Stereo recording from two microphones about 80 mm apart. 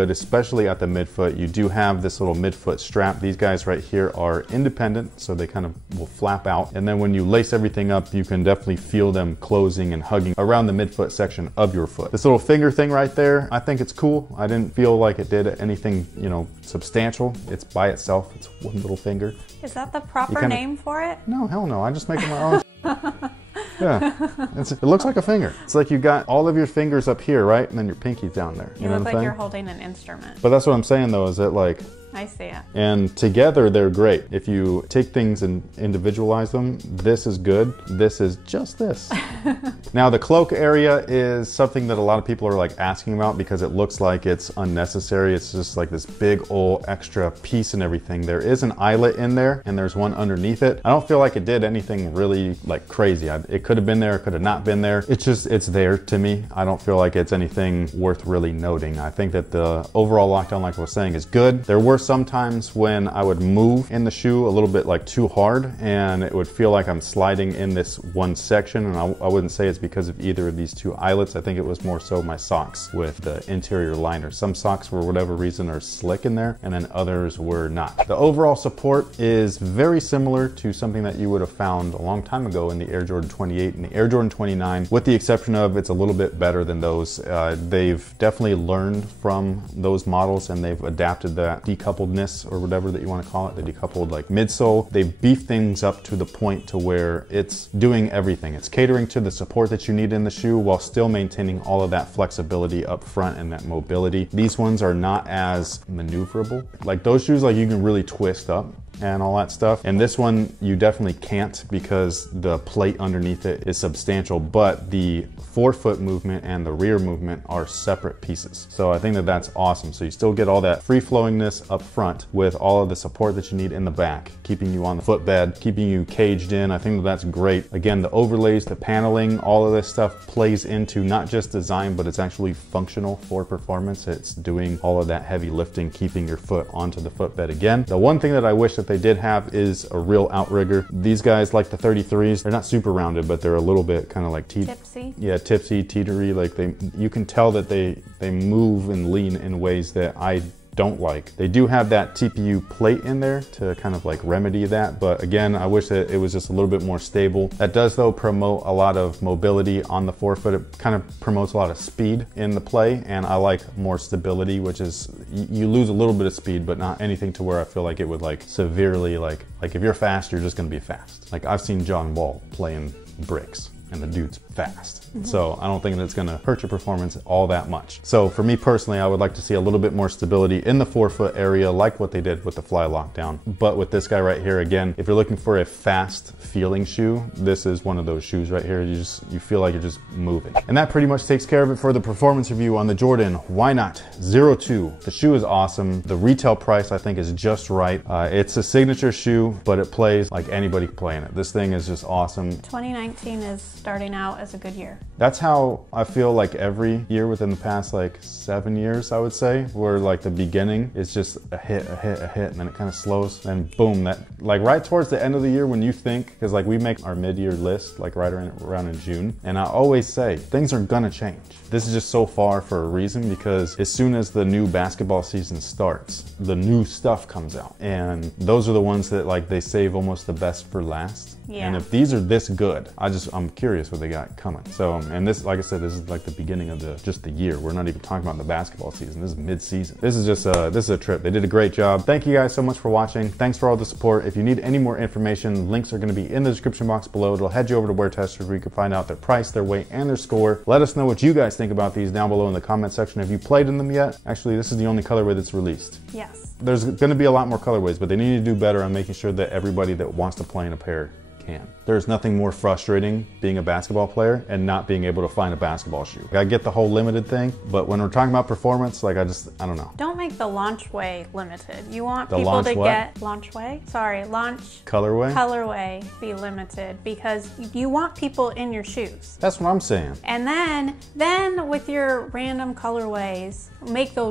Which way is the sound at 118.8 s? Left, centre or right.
Right.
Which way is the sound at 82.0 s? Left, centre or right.
Centre.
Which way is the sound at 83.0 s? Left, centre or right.
Centre.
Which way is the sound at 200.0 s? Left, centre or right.
Centre.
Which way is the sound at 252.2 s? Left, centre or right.
Centre.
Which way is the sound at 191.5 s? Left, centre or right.
Centre.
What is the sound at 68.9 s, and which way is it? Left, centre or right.
Speech, centre.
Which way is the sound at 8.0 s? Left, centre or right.
Centre.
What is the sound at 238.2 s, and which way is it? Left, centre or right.
Speech, centre.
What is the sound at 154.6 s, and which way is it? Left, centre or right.
Speech, centre.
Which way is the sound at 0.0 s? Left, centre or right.
Centre.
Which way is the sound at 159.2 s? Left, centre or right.
Centre.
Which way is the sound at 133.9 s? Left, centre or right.
Centre.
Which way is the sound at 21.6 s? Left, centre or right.
Centre.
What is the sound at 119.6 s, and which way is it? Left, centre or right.
Speech, centre.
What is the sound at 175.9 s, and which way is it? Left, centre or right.
Speech, centre.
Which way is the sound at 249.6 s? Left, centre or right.
Centre.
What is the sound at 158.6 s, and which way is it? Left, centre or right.
Speech, centre.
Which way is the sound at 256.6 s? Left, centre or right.
Centre.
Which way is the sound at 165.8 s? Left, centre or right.
Centre.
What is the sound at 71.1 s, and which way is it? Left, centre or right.
Speech, centre.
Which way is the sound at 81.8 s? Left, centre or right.
Centre.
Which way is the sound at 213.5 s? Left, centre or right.
Centre.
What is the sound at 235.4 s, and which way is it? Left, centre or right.
Speech, centre.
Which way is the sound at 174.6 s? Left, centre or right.
Centre.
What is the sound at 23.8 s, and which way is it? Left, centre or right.
Speech, centre.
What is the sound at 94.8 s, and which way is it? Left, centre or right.
Speech, centre.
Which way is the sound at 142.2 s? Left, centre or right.
Centre.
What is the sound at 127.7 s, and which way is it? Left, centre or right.
Speech, centre.